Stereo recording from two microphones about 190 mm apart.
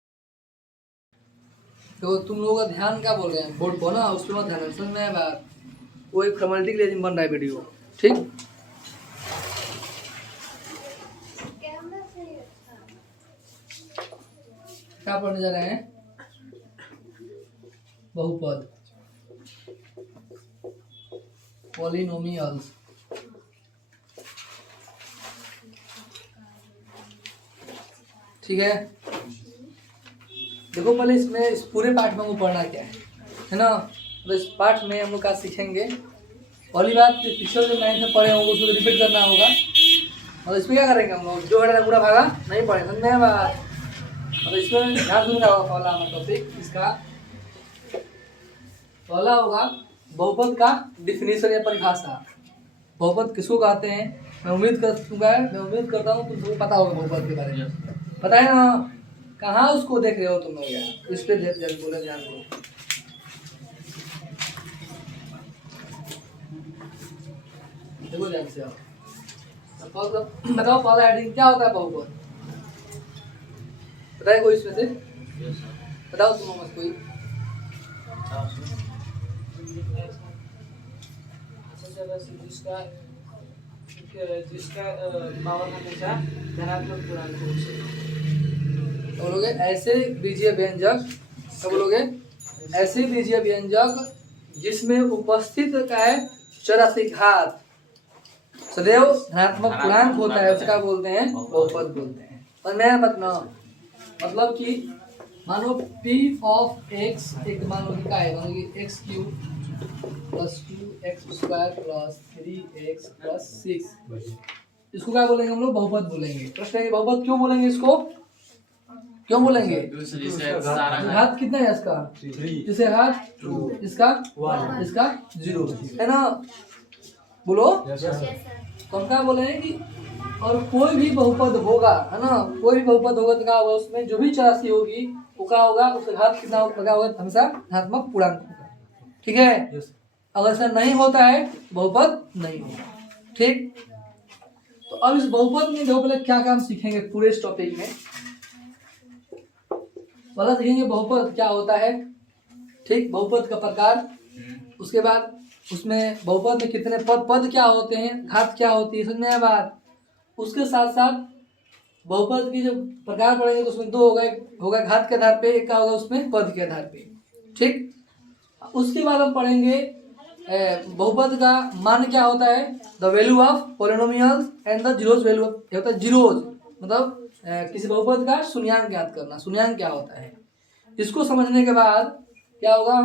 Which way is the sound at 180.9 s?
25° right (ahead or behind).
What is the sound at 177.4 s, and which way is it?
Speech, 25° right (ahead or behind).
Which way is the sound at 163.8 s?
25° right (ahead or behind).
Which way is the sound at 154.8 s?
25° right (ahead or behind).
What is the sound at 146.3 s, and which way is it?
Speech, 15° right (ahead or behind).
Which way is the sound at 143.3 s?
25° right (ahead or behind).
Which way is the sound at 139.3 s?
25° right (ahead or behind).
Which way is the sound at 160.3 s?
15° right (ahead or behind).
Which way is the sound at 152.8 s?
20° right (ahead or behind).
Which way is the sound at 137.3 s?
25° right (ahead or behind).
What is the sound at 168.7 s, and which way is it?
A woman's voice, 20° right (ahead or behind).